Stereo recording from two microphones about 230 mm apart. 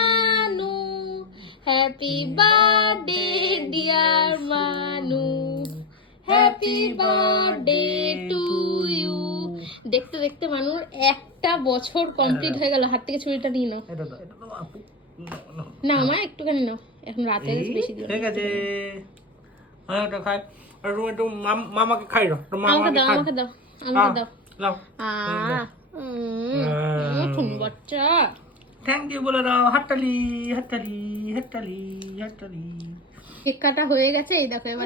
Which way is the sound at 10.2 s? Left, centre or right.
Left.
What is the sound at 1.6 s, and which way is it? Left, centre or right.
Child singing, left.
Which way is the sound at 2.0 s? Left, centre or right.
Left.